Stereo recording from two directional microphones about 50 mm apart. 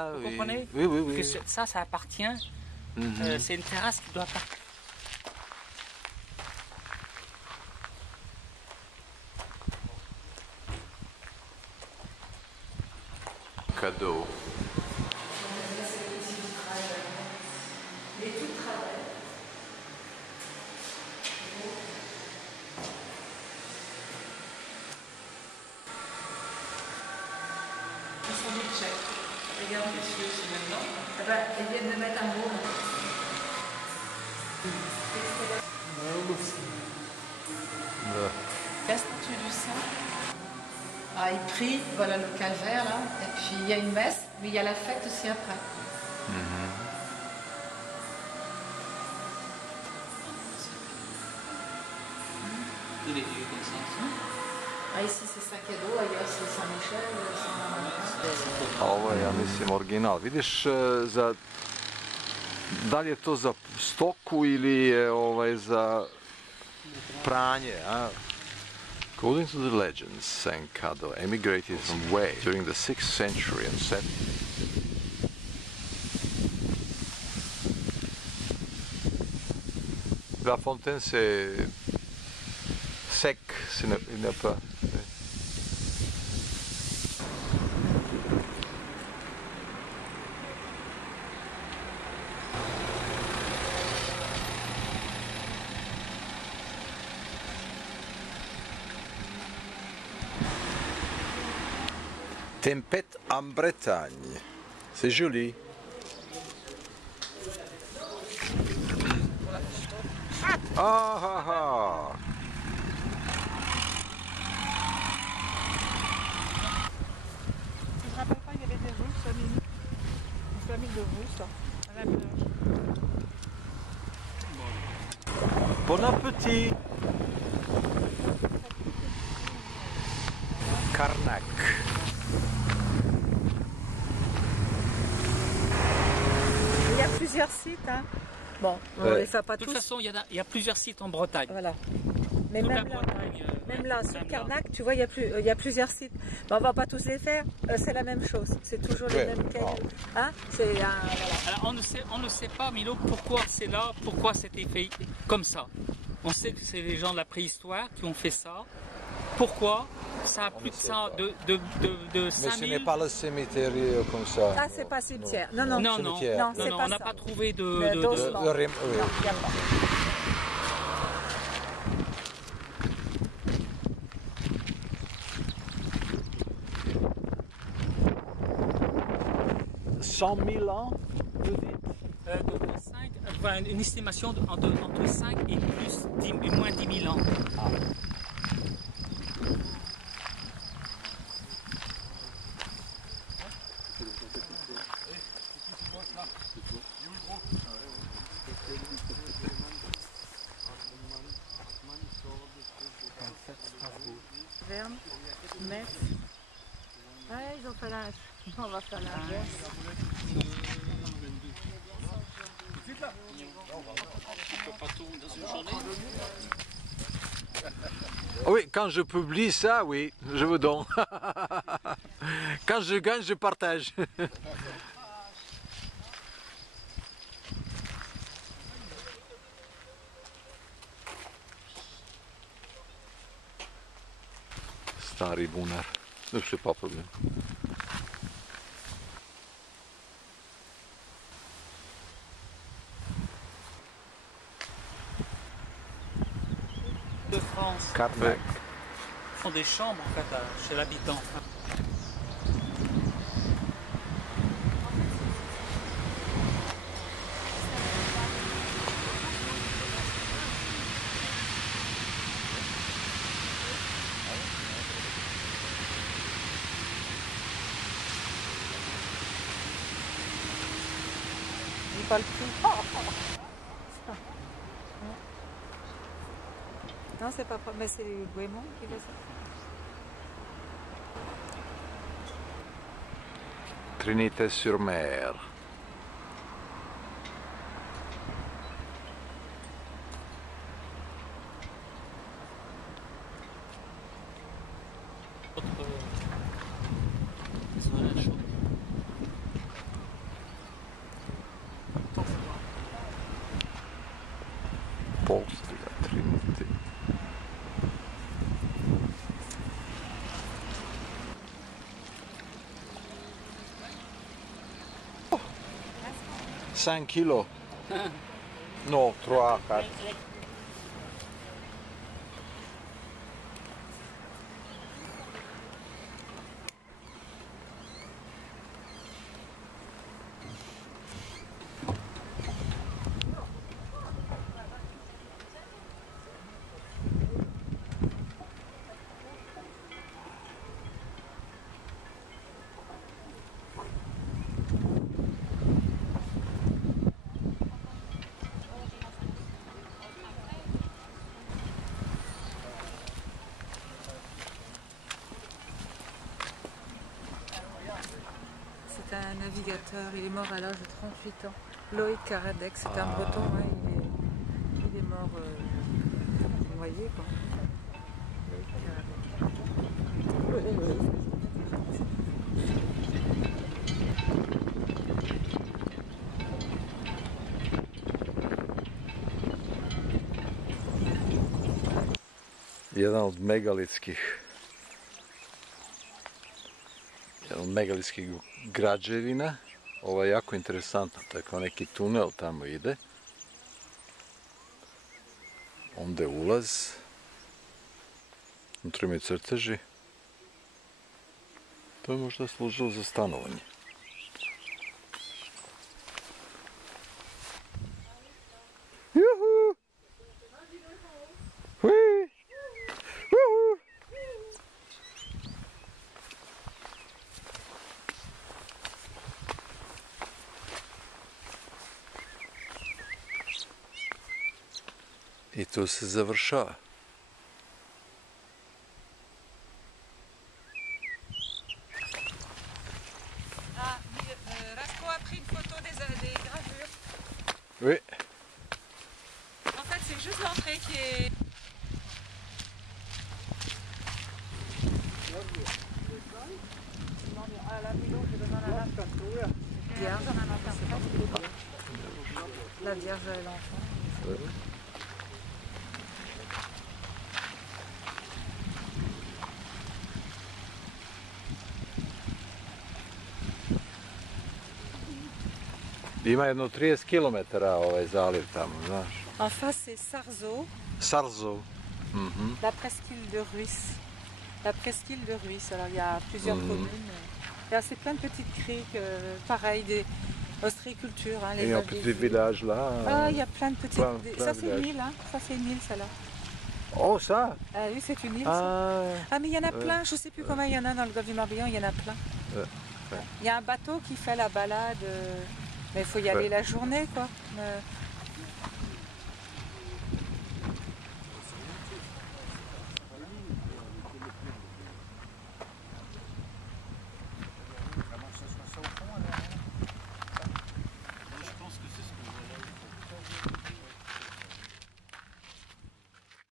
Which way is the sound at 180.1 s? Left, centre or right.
Right.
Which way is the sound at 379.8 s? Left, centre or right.
Right.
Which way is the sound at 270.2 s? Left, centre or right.
Right.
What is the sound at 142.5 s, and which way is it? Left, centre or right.
Speech, left.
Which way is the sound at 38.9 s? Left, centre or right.
Centre.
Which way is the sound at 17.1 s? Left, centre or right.
Centre.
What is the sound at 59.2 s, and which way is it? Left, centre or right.
Speech, centre.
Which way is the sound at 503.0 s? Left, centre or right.
Centre.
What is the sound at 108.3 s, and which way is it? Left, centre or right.
Wild animals, centre.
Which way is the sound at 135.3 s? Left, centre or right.
Left.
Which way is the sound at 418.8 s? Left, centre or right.
Centre.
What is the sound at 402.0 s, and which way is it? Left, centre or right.
Speech, left.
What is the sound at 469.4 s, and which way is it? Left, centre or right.
Speech, right.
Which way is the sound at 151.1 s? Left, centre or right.
Centre.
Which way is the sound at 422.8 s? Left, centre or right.
Centre.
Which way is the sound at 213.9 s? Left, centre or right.
Centre.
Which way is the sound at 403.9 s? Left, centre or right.
Centre.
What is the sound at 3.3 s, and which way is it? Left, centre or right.
Speech, left.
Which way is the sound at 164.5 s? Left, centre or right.
Left.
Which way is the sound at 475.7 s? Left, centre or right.
Right.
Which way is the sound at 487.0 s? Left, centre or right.
Right.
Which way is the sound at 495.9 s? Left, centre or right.
Right.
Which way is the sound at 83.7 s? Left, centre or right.
Centre.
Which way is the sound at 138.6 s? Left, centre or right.
Left.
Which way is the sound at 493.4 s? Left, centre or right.
Right.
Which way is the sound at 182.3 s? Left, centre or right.
Right.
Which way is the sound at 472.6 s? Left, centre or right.
Right.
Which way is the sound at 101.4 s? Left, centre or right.
Centre.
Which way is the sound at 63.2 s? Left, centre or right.
Left.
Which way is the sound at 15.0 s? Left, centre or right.
Centre.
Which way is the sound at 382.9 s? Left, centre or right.
Left.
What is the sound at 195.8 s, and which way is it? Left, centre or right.
Insect, right.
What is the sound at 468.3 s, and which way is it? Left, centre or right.
Speech, centre.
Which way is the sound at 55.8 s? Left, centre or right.
Centre.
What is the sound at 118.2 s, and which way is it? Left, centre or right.
Vehicle, centre.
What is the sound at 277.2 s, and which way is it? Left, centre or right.
Speech, left.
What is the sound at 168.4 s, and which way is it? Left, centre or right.
Speech, centre.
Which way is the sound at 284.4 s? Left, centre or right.
Left.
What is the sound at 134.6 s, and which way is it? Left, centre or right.
Boat, left.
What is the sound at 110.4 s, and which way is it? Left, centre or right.
Speech, centre.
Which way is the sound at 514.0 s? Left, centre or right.
Centre.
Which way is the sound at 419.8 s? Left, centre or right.
Right.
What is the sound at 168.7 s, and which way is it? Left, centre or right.
Vehicle, centre.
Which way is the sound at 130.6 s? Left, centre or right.
Left.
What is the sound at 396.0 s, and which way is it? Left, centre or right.
Speech, centre.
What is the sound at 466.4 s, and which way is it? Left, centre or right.
Speech, centre.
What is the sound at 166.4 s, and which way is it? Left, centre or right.
Speech, left.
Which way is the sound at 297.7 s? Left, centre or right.
Left.